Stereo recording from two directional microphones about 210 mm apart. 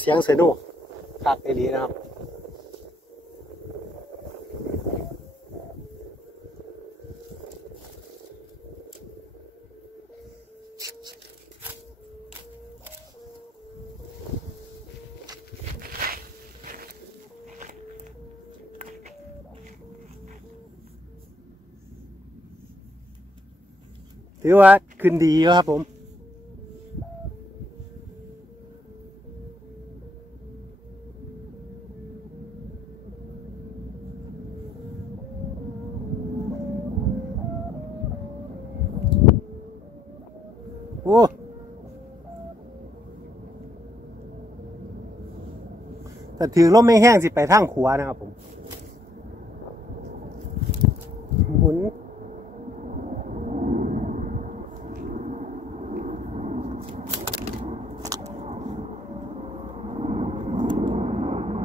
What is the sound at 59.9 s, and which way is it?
Vehicle, 30° right (ahead or behind).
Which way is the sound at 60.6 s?
25° right (ahead or behind).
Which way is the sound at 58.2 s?
30° right (ahead or behind).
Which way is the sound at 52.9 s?
40° right (ahead or behind).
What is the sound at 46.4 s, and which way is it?
Speech, 15° right (ahead or behind).